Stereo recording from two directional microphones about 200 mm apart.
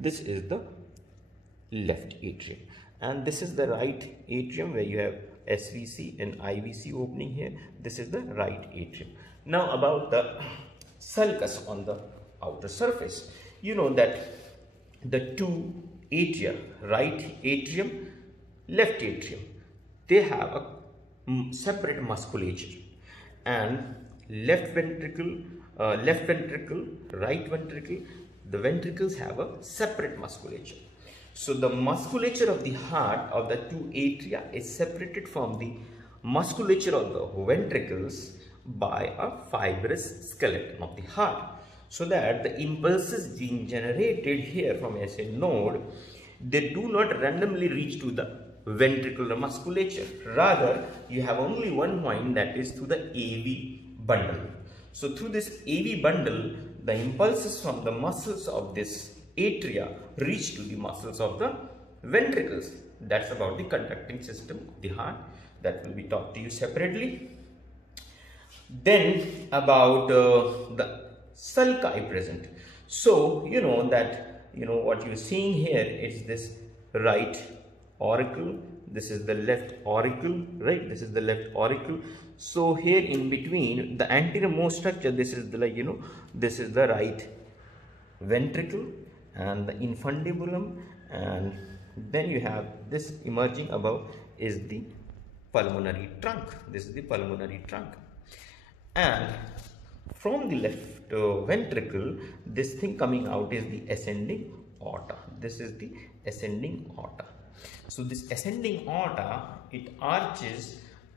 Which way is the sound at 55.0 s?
Centre (ahead or behind).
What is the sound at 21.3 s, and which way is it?
A man's voice, 15° right (ahead or behind).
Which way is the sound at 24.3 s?
5° right (ahead or behind).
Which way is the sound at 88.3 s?
15° right (ahead or behind).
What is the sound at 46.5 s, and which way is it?
A man's voice, 10° right (ahead or behind).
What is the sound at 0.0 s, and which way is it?
A man's voice, 30° right (ahead or behind).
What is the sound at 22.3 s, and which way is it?
A man's voice, 5° right (ahead or behind).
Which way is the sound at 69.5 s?
10° right (ahead or behind).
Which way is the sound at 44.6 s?
Centre (ahead or behind).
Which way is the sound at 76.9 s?
10° right (ahead or behind).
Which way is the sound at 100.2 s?
5° left (ahead or behind).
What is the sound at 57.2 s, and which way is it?
A man's voice, 15° right (ahead or behind).